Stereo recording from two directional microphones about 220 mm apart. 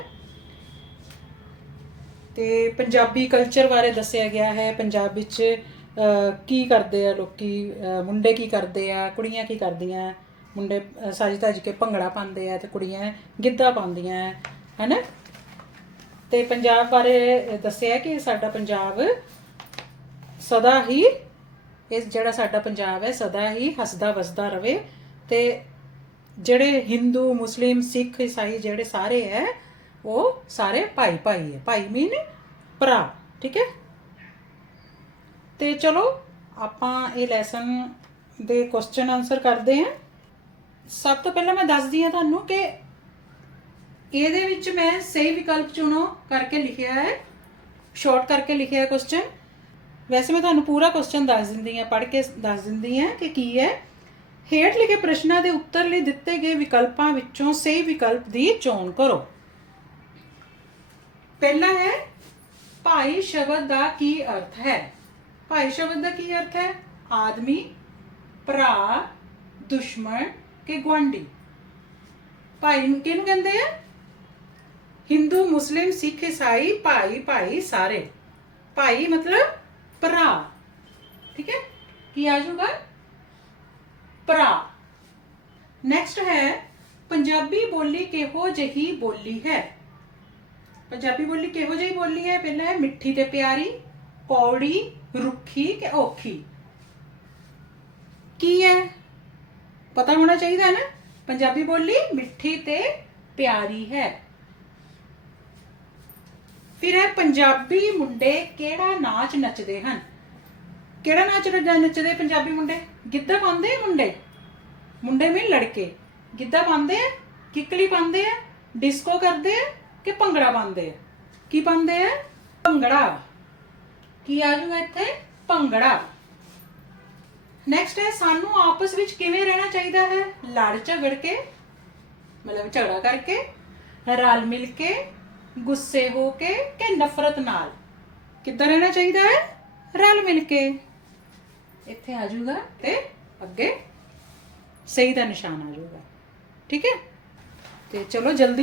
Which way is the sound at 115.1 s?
40° right (ahead or behind).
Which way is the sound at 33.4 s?
20° right (ahead or behind).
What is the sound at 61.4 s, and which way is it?
A woman's voice, 50° right (ahead or behind).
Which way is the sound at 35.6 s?
20° right (ahead or behind).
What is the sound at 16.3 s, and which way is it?
Speech, 25° right (ahead or behind).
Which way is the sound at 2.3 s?
45° right (ahead or behind).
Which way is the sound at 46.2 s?
45° right (ahead or behind).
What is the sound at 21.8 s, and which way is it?
Speech, 15° right (ahead or behind).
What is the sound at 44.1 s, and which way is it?
A woman's voice, 40° right (ahead or behind).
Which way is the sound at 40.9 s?
25° right (ahead or behind).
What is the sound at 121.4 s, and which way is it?
A woman's voice, 45° right (ahead or behind).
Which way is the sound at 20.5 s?
20° right (ahead or behind).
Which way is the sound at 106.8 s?
45° right (ahead or behind).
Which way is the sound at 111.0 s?
50° right (ahead or behind).